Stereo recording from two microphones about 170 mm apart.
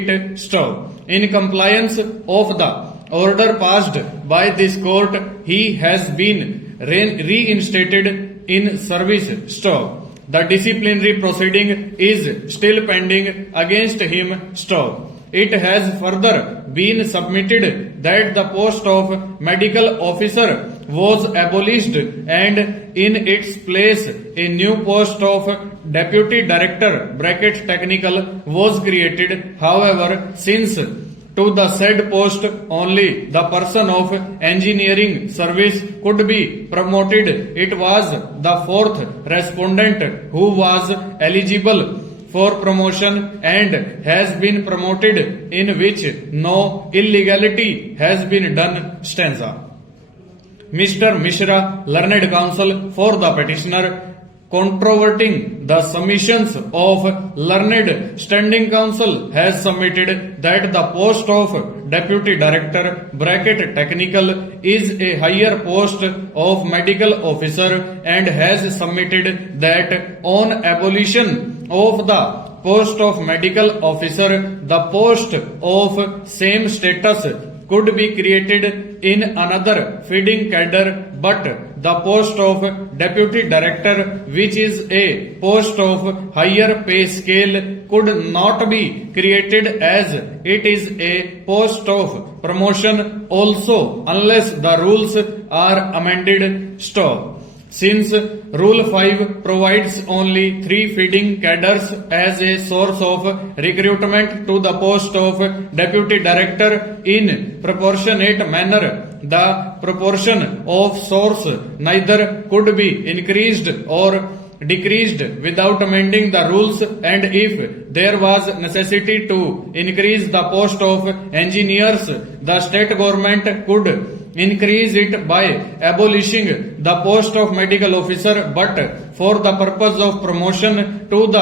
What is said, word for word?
straw. In compliance of the order passed by this court, he has been re- reinstated in service straw. The disciplinary proceeding is still pending against him straw. It has further been submitted that the post of medical officer was abolished and in its place a new post of deputy director bracket technical was created. However, since to the said post only the person of engineering service could be promoted, it was the fourth respondent who was eligible for promotion and has been promoted, in which no illegality has been done. Stanza. Mister Mishra, learned counsel for the petitioner, controverting the submissions of learned standing counsel, has submitted that the post of deputy director bracket technical is a higher post of medical officer and has submitted that on abolition of the post of medical officer, the post of same status could be created in another feeding cadre, but the post of deputy director, which is a post of higher pay scale, could not be created as it is a post of promotion also unless the rules are amended. Stop. Since Rule five provides only three feeding cadres as a source of recruitment to the post of deputy director in proportionate manner, the proportion of source neither could be increased or decreased without amending the rules, and if there was necessity to increase the post of engineers, the state government could increase it by abolishing the post of medical officer, but for the purpose of promotion to the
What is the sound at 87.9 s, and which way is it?
A man's voice, 50° right (ahead or behind).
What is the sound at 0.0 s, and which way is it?
A man's voice, 50° right (ahead or behind).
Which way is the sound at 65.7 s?
50° right (ahead or behind).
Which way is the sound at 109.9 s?
50° right (ahead or behind).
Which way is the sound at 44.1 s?
50° right (ahead or behind).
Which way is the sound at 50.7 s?
50° right (ahead or behind).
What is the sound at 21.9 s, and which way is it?
A man's voice, 50° right (ahead or behind).